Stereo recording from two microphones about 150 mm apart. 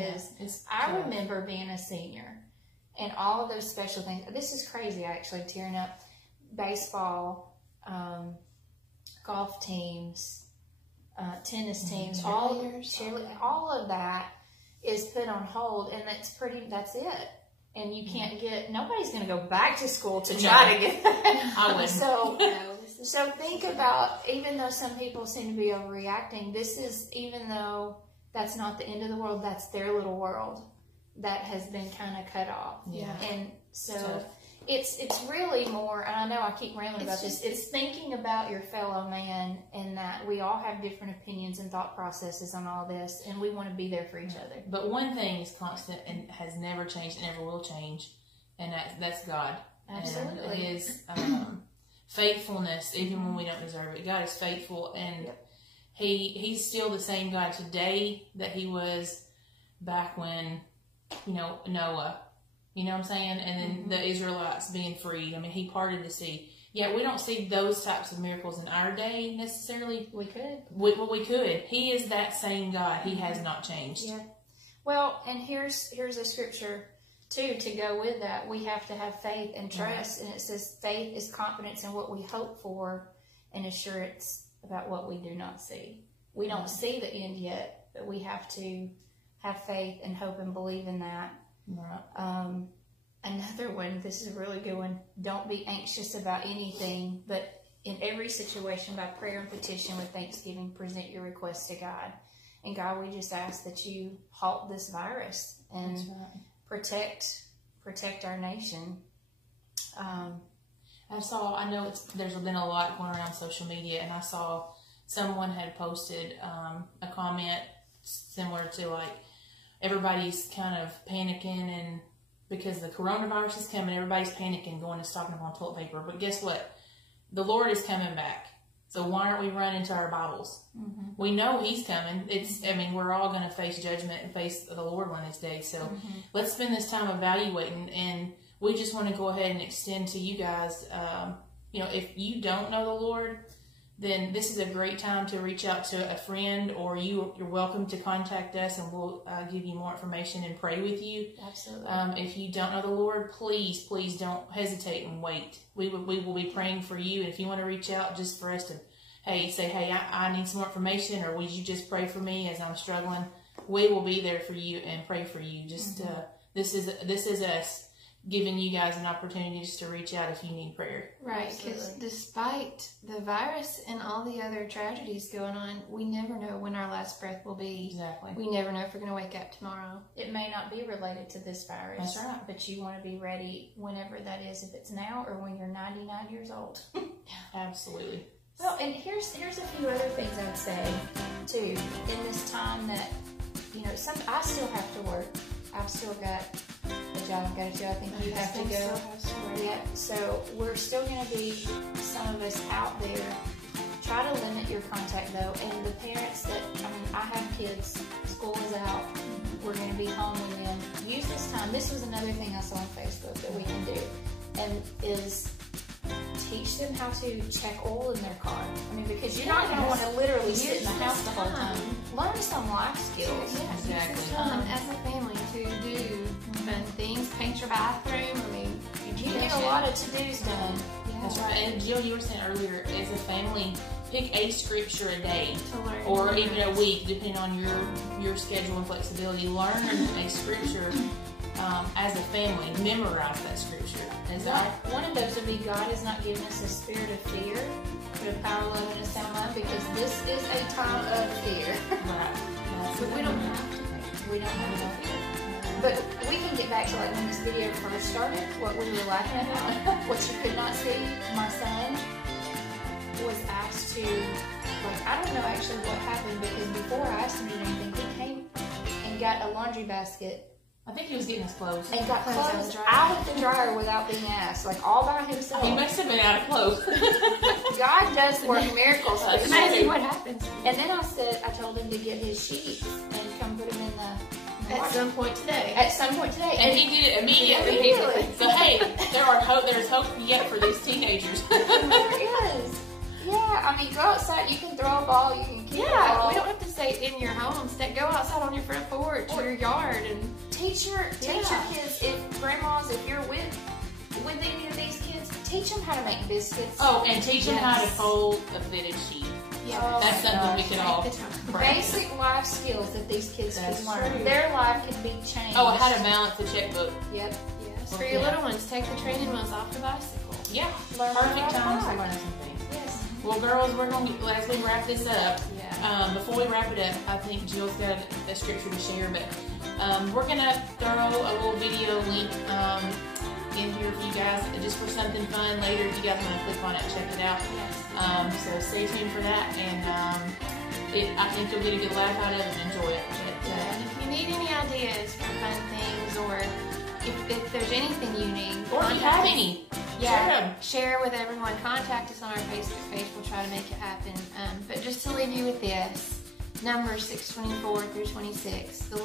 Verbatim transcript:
Is, is I remember being a senior and all of those special things. This is crazy, actually, tearing up. Baseball, um, golf teams, uh, tennis teams, mm-hmm. all cheerleaders, all of that is put on hold, and that's pretty. That's it. And you can't get. Nobody's going to go back to school to try no. to get. I wouldn't. So, so think about. Even though some people seem to be overreacting, this is even though that's not the end of the world. That's their little world that has been kind of cut off. Yeah. And so. so It's it's really more, and I know I keep rambling about this, it's thinking about your fellow man, and that we all have different opinions and thought processes on all this, and we want to be there for each other. But one thing is constant and has never changed and never will change, and that, that's God. Absolutely. And His um, faithfulness, even when we don't deserve it. God is faithful, and yep. he He's still the same God today that He was back when, you know, Noah. You know what I'm saying? And then mm-hmm. the Israelites being freed. I mean, He parted the sea. Yeah, we don't see those types of miracles in our day necessarily. We could. We, well, we could. He is that same God. He has not changed. Yeah. Well, and here's here's a scripture, too, to go with that. We have to have faith and trust. Mm-hmm. And it says faith is confidence in what we hope for and assurance about what we do not see. We don't mm-hmm. see the end yet, but we have to have faith and hope and believe in that. Right. Um, another one, this is a really good one. Don't be anxious about anything, but in every situation, by prayer and petition with thanksgiving, present your requests to God. And God, we just ask that you halt this virus and right. protect protect our nation. Um, I saw, I know it's, there's been a lot going around social media, and I saw someone had posted um, a comment similar to like, everybody's kind of panicking, and because the coronavirus is coming, everybody's panicking, going and stocking up on toilet paper. But guess what? The Lord is coming back. So why aren't we running to our Bibles? Mm-hmm. We know He's coming. It's, I mean, we're all going to face judgment and face the Lord one this day. So mm-hmm. let's spend this time evaluating. And we just want to go ahead and extend to you guys, um, you know, if you don't know the Lord, then this is a great time to reach out to a friend, or you, you're welcome to contact us, and we'll uh, give you more information and pray with you. Absolutely. Um, if you don't know the Lord, please, please don't hesitate and wait. We will, we will be praying for you. And if you want to reach out just for us to, hey, say, hey, I, I need some more information, or would you just pray for me as I'm struggling? We will be there for you and pray for you. Just mm-hmm. uh, this is this is us giving you guys an opportunity just to reach out if you need prayer. Right, because despite the virus and all the other tragedies going on, we never know when our last breath will be. Exactly. We never know if we're going to wake up tomorrow. It may not be related to this virus. That's right. But you want to be ready whenever that is, if it's now or when you're ninety-nine years old. Absolutely. Well, and here's here's a few other things I'd say too. In this time that, you know, some I still have to work. I've still got a job I've got to do. I think you have to go. Yeah. So we're still going to be, some of us out there. Try to limit your contact though, and the parents that, I mean, I have kids, school is out, we're going to be home with them. Use this time. This was another thing I saw on Facebook that we can do, and is teach them how to check oil in their car. I mean, because you're yes. not going to want to literally sit in the house the whole time. Learn some life skills. Yeah, exactly. Um, as a family to do fun things, paint your bathroom. I mean, you can get a lot of to-dos done. Yeah. That's right. And Jill, you were saying earlier, as a family, pick a scripture a day, or even a week, depending on your your schedule and flexibility. Learn a scripture um, as a family. Memorize that scripture. Is that one of those would be, God has not given us a spirit of fear, but a power, love, and a sound mind, because this is a time of fear. Right. So we don't have to fear. We don't have to fear. But we can get back to like when this video first started, what we were laughing about, what you could not see. My son was asked to, like, I don't know actually what happened, because before I asked him to do anything, he came and got a laundry basket. I think he was getting his clothes. And got clothes out of the dryer without being asked, like all by himself. He must have been out of clothes. God does work miracles. It's amazing what happens. And then I said, I told him to get his sheets and come put them in the... At some point today. At some point today. And, and he did it immediately. He really. So hey, there are hope. There's hope yet for these teenagers. There is. Yeah, I mean, go outside. You can throw a ball. You can kick yeah, a ball. We don't have to stay in your home. Stay, go outside on your front porch or your yard and teach your teach yeah. your kids. If grandmas, if you're with with any of these kids, teach them how to make biscuits. Oh, and teach yes. them how to fold a fitted sheet. Yeah, oh that's something gosh. we can all practice. Basic life skills that these kids that's can learn. True. Their life can be changed. Oh, how to balance the checkbook. Yep. Yes. For your yeah. little ones, take the training wheels off the bicycle. Yeah. Learn Perfect time to learn some things. Yes. Well, girls, we're going to, as we wrap this up, yeah. um, before we wrap it up, I think Jill's got a, a scripture to share, but um, we're going to throw a little video link um, in here for you guys, just for something fun later. If you guys want to click on it, check it out. Yes. Um, so stay tuned for that, and um, it, I think you'll get a good laugh out of it and enjoy it. But, uh, yeah. If you need any ideas for fun things, or if, if there's anything you need, or if you have any, yeah, share with everyone. Contact us on our Facebook page. We'll try to make it happen. Um, but just to leave you with this, Numbers six twenty-four through twenty-six. The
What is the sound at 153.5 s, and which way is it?
A woman's voice, 30° left (ahead or behind).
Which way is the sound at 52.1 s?
30° left (ahead or behind).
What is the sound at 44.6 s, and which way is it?
A woman's voice, 30° left (ahead or behind).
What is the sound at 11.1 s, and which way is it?
A woman's voice, 15° right (ahead or behind).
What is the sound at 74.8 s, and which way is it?
A woman's voice, 20° right (ahead or behind).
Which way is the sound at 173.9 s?
5° left (ahead or behind).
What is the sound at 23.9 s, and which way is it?
A woman's voice, 20° right (ahead or behind).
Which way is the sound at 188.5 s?
15° right (ahead or behind).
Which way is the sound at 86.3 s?
15° right (ahead or behind).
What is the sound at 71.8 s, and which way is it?
A woman's voice, 30° left (ahead or behind).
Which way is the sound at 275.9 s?
25° left (ahead or behind).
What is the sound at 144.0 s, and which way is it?
A woman's voice, 30° left (ahead or behind).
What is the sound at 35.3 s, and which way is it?
A woman's voice, 15° right (ahead or behind).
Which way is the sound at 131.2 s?
30° left (ahead or behind).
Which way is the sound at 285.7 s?
15° right (ahead or behind).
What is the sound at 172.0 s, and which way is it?
A woman's voice, 5° left (ahead or behind).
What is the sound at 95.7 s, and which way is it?
A woman's voice, 20° right (ahead or behind).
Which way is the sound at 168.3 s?
30° left (ahead or behind).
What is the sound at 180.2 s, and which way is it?
A woman's voice, 15° right (ahead or behind).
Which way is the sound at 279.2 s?
25° left (ahead or behind).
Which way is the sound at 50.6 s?
30° left (ahead or behind).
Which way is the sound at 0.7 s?
15° right (ahead or behind).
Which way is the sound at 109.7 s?
20° right (ahead or behind).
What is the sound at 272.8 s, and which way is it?
A woman's voice, 20° right (ahead or behind).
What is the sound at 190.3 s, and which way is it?
A woman's voice, centre (ahead or behind).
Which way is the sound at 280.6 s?
20° right (ahead or behind).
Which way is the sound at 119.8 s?
30° left (ahead or behind).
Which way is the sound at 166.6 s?
30° left (ahead or behind).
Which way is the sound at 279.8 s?
Centre (ahead or behind).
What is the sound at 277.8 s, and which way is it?
A woman's voice, 20° right (ahead or behind).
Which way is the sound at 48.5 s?
30° left (ahead or behind).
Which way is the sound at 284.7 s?
Centre (ahead or behind).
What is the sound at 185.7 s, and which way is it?
A woman's voice, 20° right (ahead or behind).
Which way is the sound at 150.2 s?
30° left (ahead or behind).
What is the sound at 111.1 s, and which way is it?
A woman's voice, 30° left (ahead or behind).